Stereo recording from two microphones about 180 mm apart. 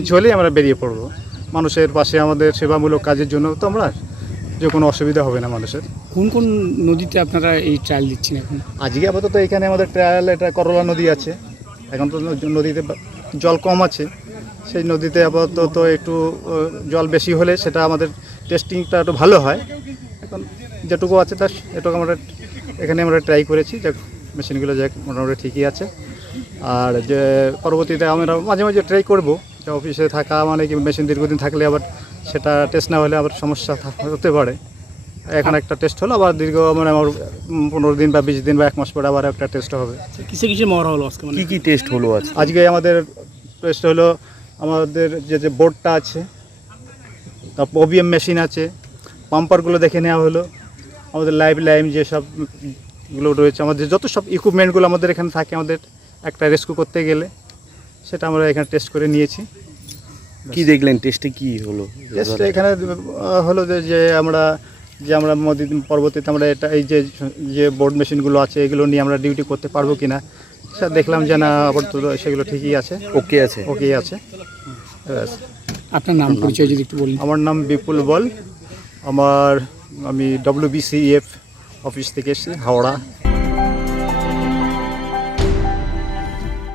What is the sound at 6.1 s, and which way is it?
Speech, 55° right (ahead or behind).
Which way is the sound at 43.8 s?
5° right (ahead or behind).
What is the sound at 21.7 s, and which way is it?
Speech, 10° right (ahead or behind).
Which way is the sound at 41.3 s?
15° right (ahead or behind).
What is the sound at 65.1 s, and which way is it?
Speech, 10° right (ahead or behind).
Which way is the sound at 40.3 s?
35° right (ahead or behind).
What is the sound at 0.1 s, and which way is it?
Speech, 5° right (ahead or behind).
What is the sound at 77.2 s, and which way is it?
Speech, 5° right (ahead or behind).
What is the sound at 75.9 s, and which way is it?
Speech, 55° right (ahead or behind).